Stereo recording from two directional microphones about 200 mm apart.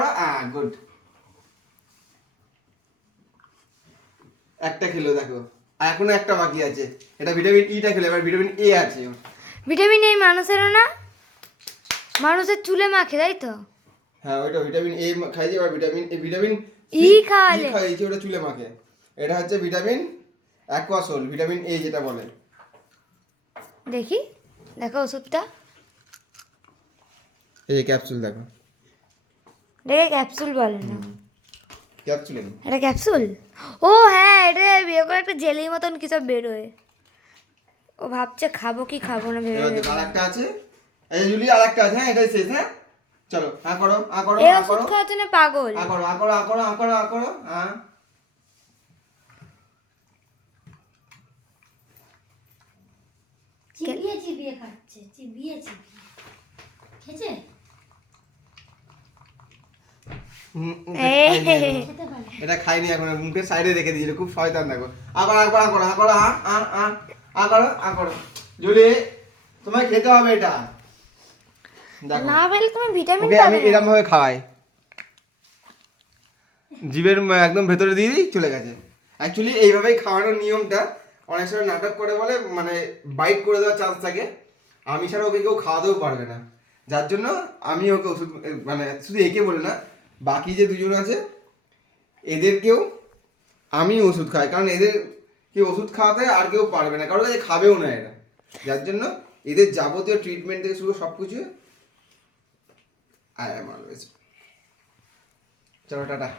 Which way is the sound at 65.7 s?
20° right (ahead or behind).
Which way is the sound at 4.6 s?
30° right (ahead or behind).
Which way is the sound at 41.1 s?
40° right (ahead or behind).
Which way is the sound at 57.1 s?
5° left (ahead or behind).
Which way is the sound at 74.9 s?
15° right (ahead or behind).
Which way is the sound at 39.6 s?
50° right (ahead or behind).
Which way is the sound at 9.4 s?
10° right (ahead or behind).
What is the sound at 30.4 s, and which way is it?
A woman's voice, 25° right (ahead or behind).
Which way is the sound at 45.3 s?
5° left (ahead or behind).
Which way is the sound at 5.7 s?
10° right (ahead or behind).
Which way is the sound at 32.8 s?
Centre (ahead or behind).